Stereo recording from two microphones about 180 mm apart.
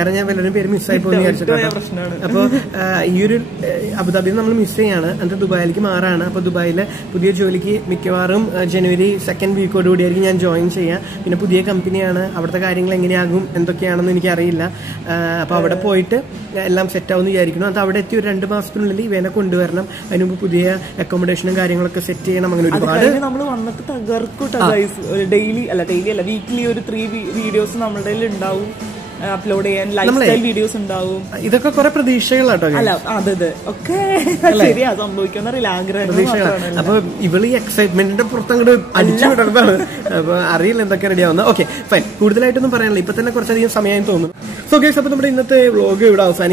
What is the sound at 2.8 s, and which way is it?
Speech, 15° right (ahead or behind).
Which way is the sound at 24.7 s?
15° left (ahead or behind).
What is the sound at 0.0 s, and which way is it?
A man's voice, 20° right (ahead or behind).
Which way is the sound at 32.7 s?
15° left (ahead or behind).